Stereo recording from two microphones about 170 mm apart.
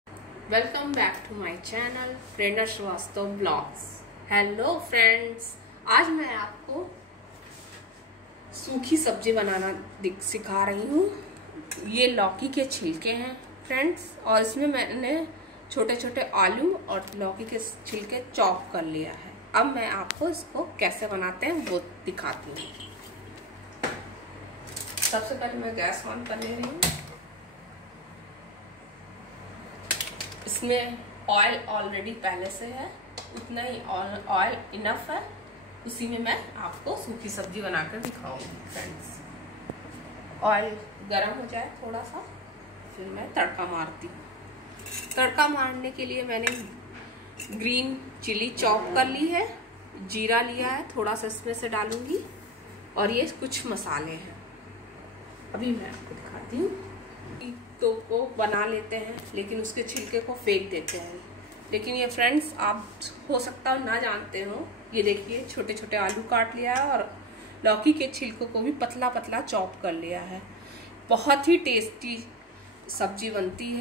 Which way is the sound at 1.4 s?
60° right (ahead or behind).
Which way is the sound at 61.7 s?
65° right (ahead or behind).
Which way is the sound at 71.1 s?
75° right (ahead or behind).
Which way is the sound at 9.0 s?
60° right (ahead or behind).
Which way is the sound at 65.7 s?
65° right (ahead or behind).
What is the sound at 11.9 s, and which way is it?
A woman's voice, 65° right (ahead or behind).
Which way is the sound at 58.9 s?
50° right (ahead or behind).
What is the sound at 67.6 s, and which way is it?
A woman's voice, 70° right (ahead or behind).